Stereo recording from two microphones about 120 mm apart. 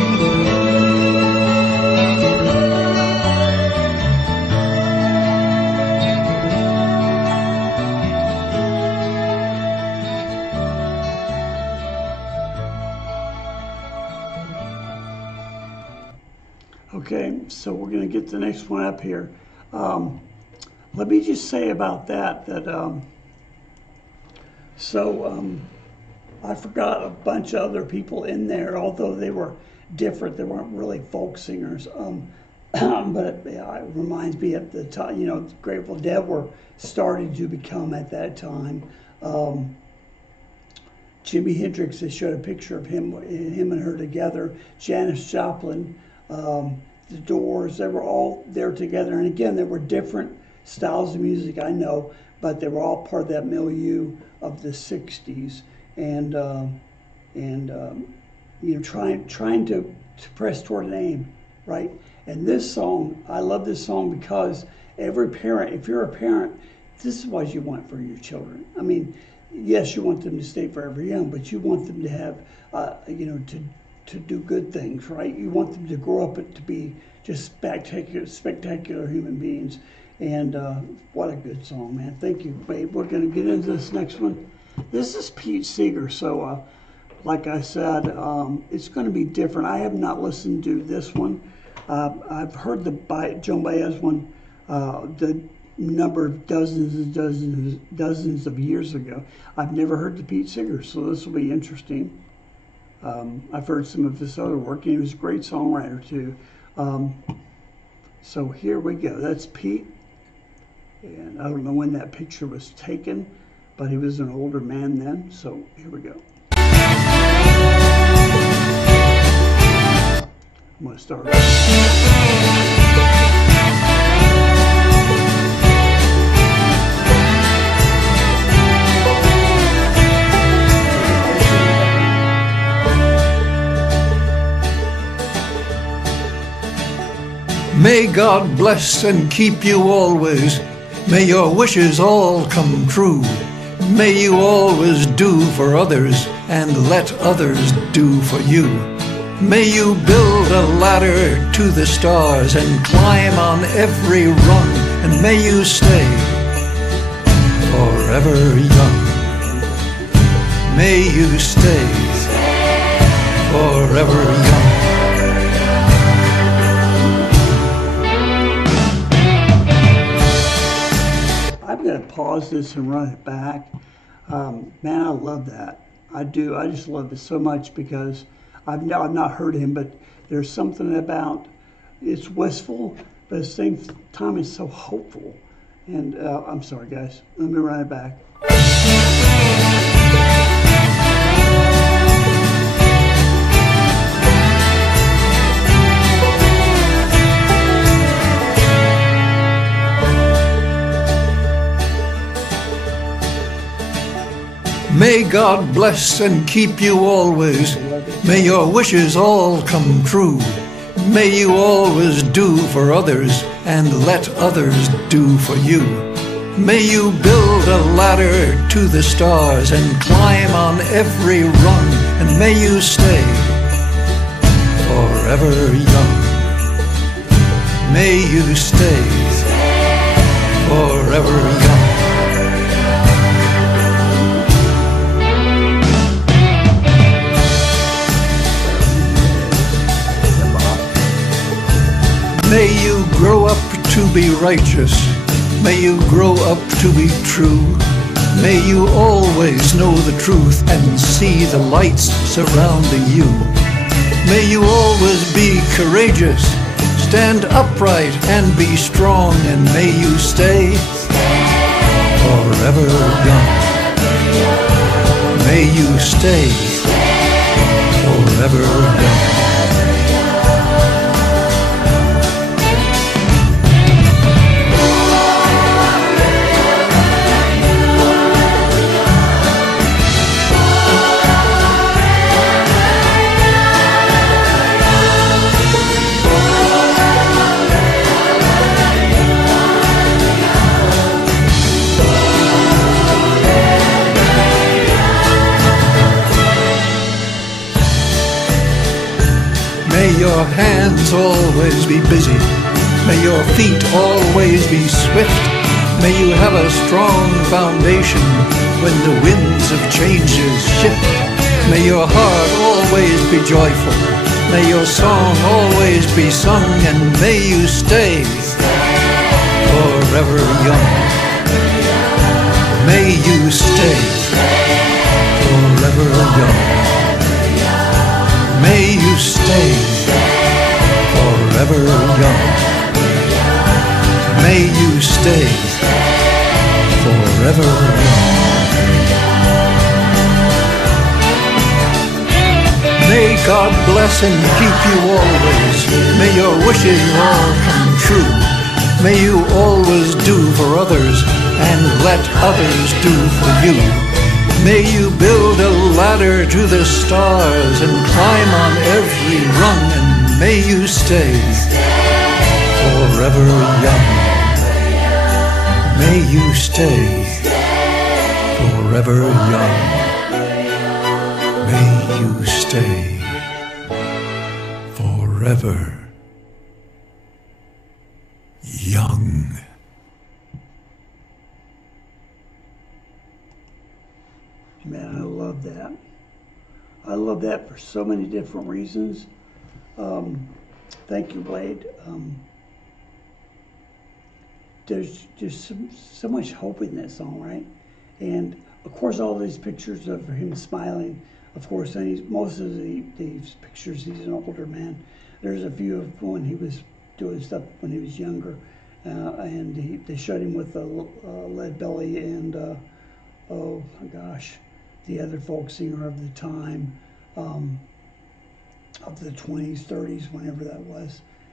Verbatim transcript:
Okay, so we're going to get the next one up here. Um, let me just say about that, that, um, so um, I forgot a bunch of other people in there, although they were different. They weren't really folk singers. Um, but it, yeah, it reminds me at the time, you know, Grateful Dead were starting to become at that time. Um, Jimi Hendrix, they showed a picture of him, him and her together. Janis Joplin, um, The Doors, they were all there together. And again, there were different styles of music, I know, but they were all part of that milieu of the sixties. And, um, and um, you know, trying, trying to, to press toward an aim, right? And this song, I love this song because every parent, if you're a parent, this is what you want for your children. I mean, yes, you want them to stay forever young, but you want them to have, uh, you know, to to do good things, right? You want them to grow up to be just spectacular, spectacular human beings. And uh, what a good song, man. Thank you, babe. We're going to get into this next one. This is Pete Seeger. So, uh, like I said, um, it's going to be different. I have not listened to this one. Uh, I've heard the Joan Baez one, uh, the number of dozens and dozens, dozens of years ago. I've never heard the Pete Seeger, so this will be interesting. Um, I've heard some of his other work, and he was a great songwriter too. Um, so here we go. That's Pete, and I don't know when that picture was taken, but he was an older man then. So here we go. I'm going to start. May God bless and keep you always. May your wishes all come true. May you always do for others and let others do for you. May you build a ladder to the stars and climb on every rung, and may you stay forever young. May you stay forever young. I'm going to pause this and run it back. Um, man, I love that. I do. I just love it so much because I've not, I've not heard him, but there's something about, it's wistful, but at the same time it's so hopeful. And uh, I'm sorry, guys. Let me run it back. May God bless and keep you always. May your wishes all come true. May you always do for others and let others do for you. May you build a ladder to the stars and climb on every rung, and may you stay forever young. May you stay forever young. May you grow up to be righteous. May you grow up to be true. May you always know the truth and see the lights surrounding you. May you always be courageous, stand upright and be strong, and may you stay forever young. May you stay forever young. May your hands always be busy. May your feet always be swift. May you have a strong foundation when the winds of changes shift. May your heart always be joyful. May your song always be sung, and may you stay forever young. May you stay forever young. May you stay forever young. May you stay forever young. May God bless and keep you always. May your wishes all come true. May you always do for others and let others do for you. May you build a ladder to the stars and climb on every rung, and may you stay forever young. May you stay forever young. May you stay forever young. Man, I love that. I love that for so many different reasons. Um, thank you, Blade. Um, there's just so, so much hope in that song, right? And of course, all these pictures of him smiling. Of course, and he's, most of the, these pictures, he's an older man. There's a few of when he was doing stuff when he was younger, uh, and he, they showed him with a uh, lead belly and uh, oh my gosh. The other folk singer of the time, um, of the twenties, thirties, whenever that was.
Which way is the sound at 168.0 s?
Centre (ahead or behind).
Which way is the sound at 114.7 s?
Centre (ahead or behind).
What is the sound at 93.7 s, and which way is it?
Speech, 5° left (ahead or behind).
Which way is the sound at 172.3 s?
5° left (ahead or behind).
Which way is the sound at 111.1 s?
Centre (ahead or behind).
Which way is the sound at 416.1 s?
5° left (ahead or behind).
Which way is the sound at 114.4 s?
25° left (ahead or behind).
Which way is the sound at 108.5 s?
Centre (ahead or behind).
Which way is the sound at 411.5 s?
5° left (ahead or behind).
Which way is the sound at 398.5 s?
5° left (ahead or behind).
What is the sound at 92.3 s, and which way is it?
Speech, 5° left (ahead or behind).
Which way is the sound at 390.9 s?
5° left (ahead or behind).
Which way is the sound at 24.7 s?
5° left (ahead or behind).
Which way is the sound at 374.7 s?
Centre (ahead or behind).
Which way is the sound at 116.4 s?
Centre (ahead or behind).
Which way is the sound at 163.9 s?
Centre (ahead or behind).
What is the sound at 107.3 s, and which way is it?
Music, 15° left (ahead or behind).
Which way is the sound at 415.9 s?
30° left (ahead or behind).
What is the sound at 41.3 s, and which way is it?
Speech, 5° left (ahead or behind).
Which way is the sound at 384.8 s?
10° left (ahead or behind).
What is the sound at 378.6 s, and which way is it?
Speech, centre (ahead or behind).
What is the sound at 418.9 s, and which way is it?
Speech, 5° left (ahead or behind).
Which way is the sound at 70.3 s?
5° left (ahead or behind).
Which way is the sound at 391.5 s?
5° left (ahead or behind).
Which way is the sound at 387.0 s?
10° left (ahead or behind).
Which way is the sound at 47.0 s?
Centre (ahead or behind).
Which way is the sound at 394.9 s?
5° left (ahead or behind).